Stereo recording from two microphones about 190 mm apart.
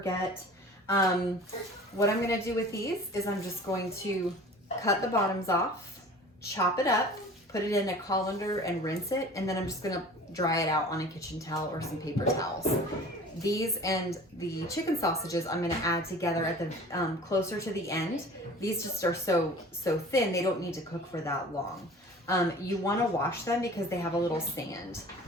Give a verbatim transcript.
forget. Um, what I'm going to do with these is I'm just going to cut the bottoms off, chop it up, put it in a colander and rinse it, and then I'm just going to dry it out on a kitchen towel or some paper towels. These and the chicken sausages I'm going to add together at the um, closer to the end. These just are so so thin, they don't need to cook for that long. Um, you want to wash them because they have a little sand.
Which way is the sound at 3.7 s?
15° left (ahead or behind).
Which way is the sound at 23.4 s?
15° left (ahead or behind).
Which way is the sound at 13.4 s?
15° left (ahead or behind).